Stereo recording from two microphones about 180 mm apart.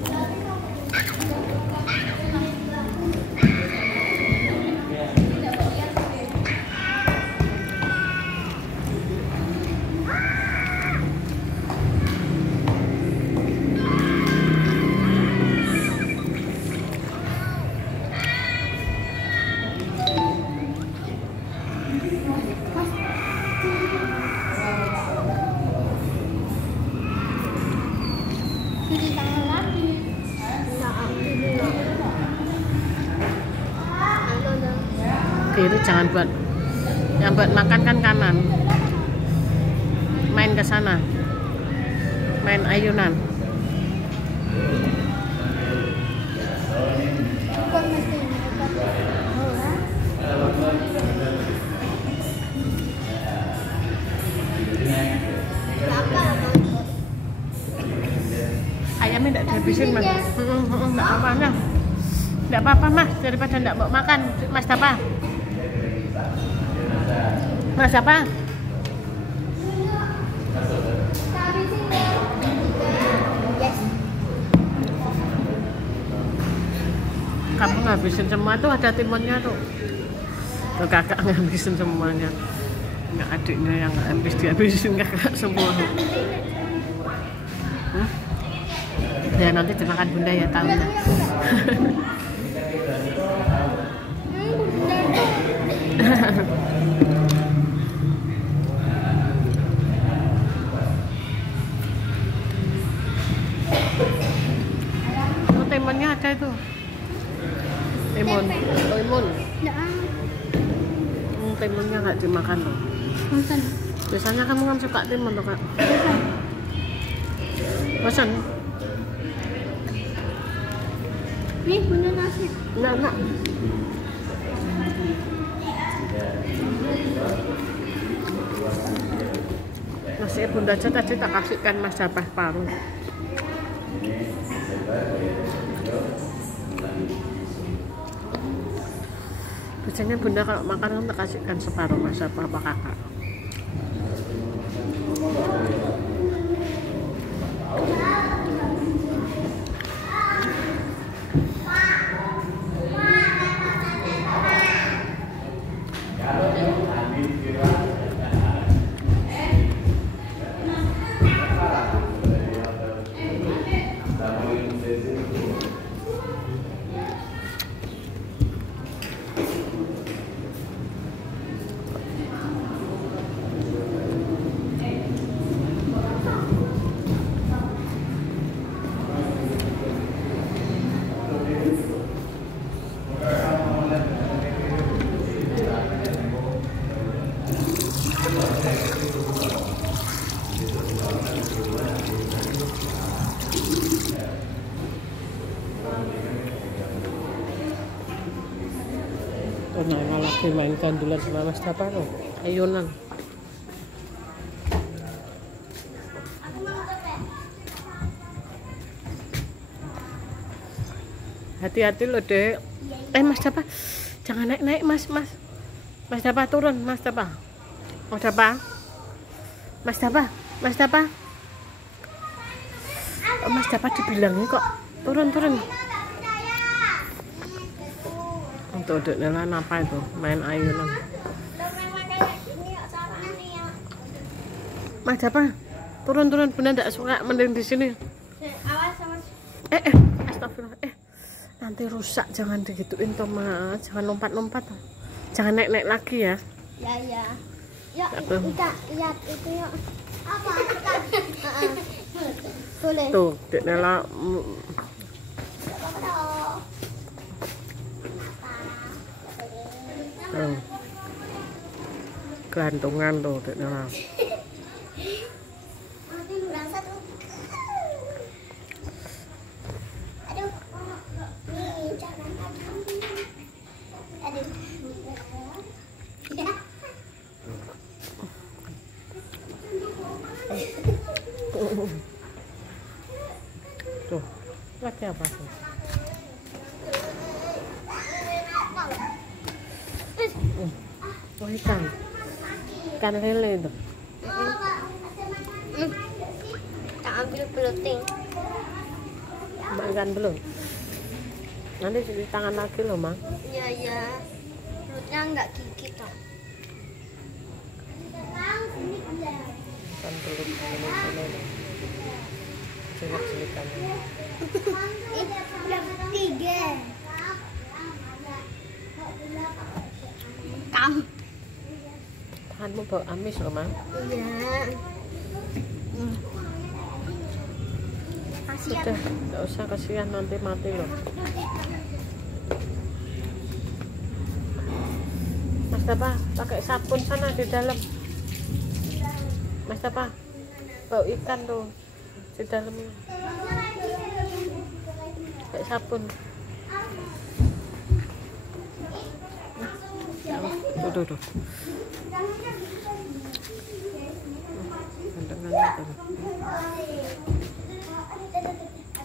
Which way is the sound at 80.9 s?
5° right (ahead or behind).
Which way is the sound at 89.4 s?
10° left (ahead or behind).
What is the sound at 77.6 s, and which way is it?
Speech, 10° right (ahead or behind).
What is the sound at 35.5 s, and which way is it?
Speech, centre (ahead or behind).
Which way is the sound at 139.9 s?
15° right (ahead or behind).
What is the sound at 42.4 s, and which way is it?
Speech, 5° right (ahead or behind).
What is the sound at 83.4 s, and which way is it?
Speech, 5° left (ahead or behind).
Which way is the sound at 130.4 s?
15° right (ahead or behind).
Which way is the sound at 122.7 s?
15° right (ahead or behind).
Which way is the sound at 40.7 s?
Centre (ahead or behind).